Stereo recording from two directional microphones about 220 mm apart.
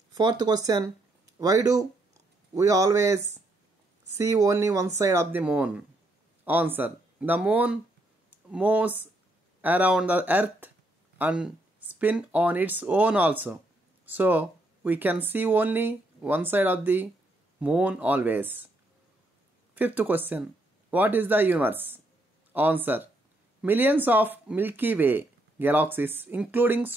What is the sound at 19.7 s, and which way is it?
Speech, 10° right (ahead or behind).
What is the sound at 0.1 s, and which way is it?
Speech, 15° right (ahead or behind).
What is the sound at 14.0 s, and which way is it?
Speech, 10° right (ahead or behind).